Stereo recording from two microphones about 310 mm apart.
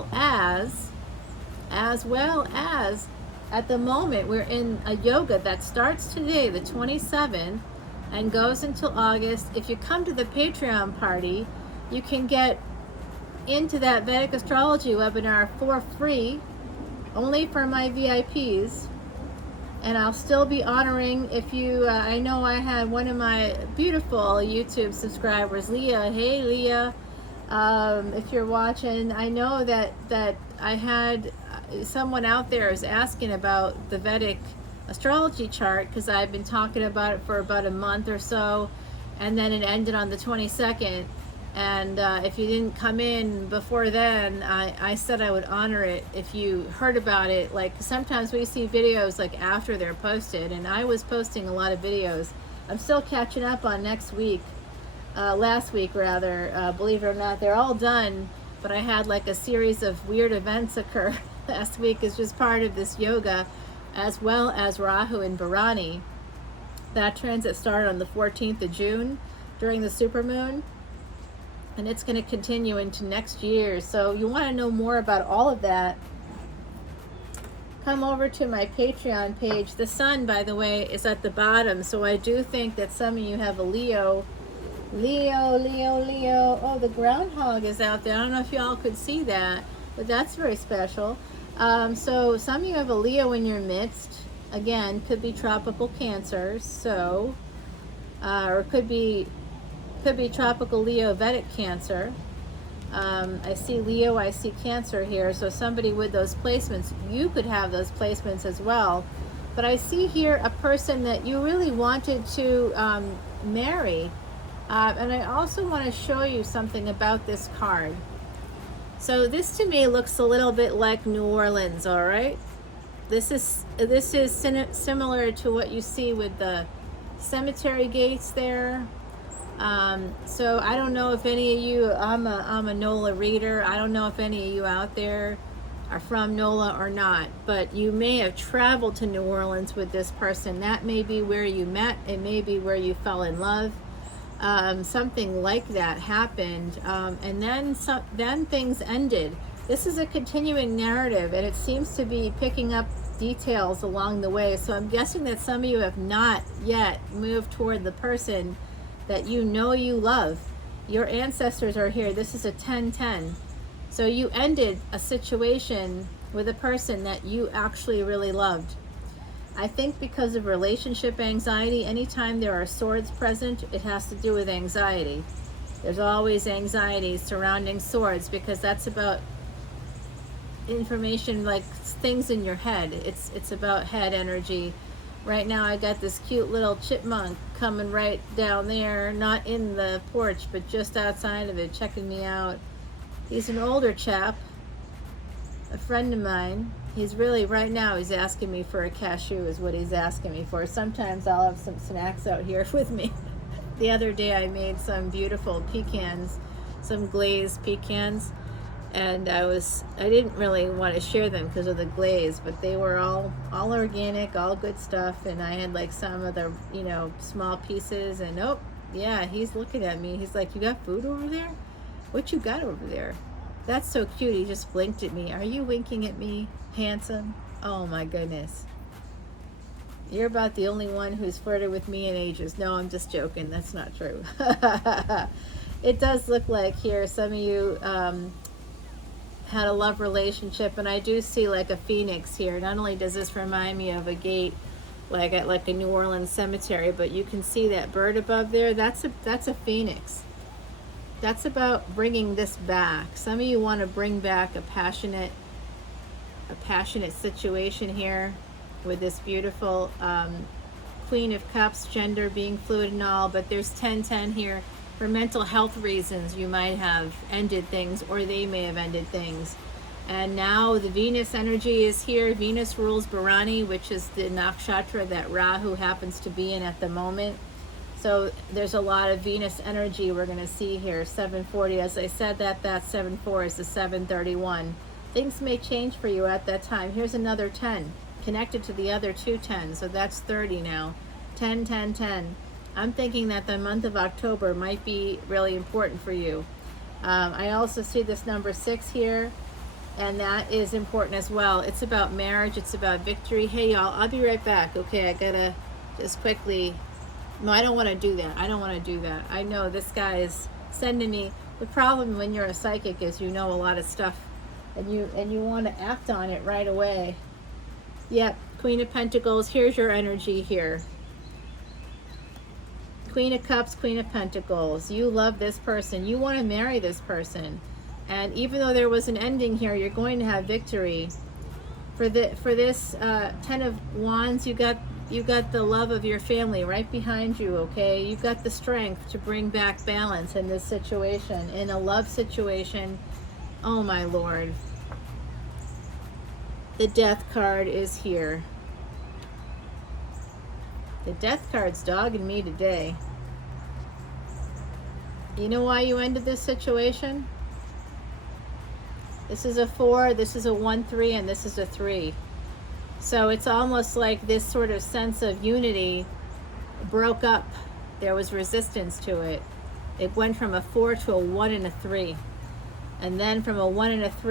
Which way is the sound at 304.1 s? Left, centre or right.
Centre.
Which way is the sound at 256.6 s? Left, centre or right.
Centre.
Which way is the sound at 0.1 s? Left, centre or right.
Centre.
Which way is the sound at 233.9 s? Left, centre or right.
Centre.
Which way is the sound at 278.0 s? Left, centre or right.
Centre.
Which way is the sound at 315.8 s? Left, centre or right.
Centre.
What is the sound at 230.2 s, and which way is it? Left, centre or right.
Speech, centre.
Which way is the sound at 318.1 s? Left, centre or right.
Centre.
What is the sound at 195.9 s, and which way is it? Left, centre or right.
A woman's voice, centre.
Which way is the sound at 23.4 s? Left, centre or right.
Centre.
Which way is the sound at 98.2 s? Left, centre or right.
Centre.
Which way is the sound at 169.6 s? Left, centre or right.
Centre.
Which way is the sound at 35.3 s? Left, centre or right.
Centre.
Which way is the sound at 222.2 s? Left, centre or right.
Centre.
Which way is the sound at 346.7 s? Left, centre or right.
Centre.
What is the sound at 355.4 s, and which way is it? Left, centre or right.
A woman's voice, centre.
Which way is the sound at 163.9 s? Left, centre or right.
Centre.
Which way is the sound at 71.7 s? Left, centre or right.
Centre.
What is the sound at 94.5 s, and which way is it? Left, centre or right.
A woman's voice, centre.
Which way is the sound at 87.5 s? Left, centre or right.
Centre.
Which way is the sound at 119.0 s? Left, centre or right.
Centre.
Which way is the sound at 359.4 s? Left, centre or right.
Centre.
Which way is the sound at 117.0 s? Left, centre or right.
Centre.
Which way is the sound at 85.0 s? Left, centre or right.
Centre.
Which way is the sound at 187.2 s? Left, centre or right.
Centre.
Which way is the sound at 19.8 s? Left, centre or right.
Centre.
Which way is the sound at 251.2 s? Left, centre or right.
Centre.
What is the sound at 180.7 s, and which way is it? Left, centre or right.
Speech, centre.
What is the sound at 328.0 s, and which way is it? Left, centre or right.
A woman's voice, centre.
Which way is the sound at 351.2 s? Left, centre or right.
Centre.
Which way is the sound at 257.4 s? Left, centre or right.
Centre.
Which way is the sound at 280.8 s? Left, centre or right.
Centre.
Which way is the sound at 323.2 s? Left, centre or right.
Centre.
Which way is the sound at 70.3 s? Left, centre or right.
Centre.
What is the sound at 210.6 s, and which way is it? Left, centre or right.
Speech, centre.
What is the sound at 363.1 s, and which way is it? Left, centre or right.
A woman's voice, centre.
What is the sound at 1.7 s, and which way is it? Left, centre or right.
A woman's voice, centre.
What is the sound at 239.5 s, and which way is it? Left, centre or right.
A woman's voice, centre.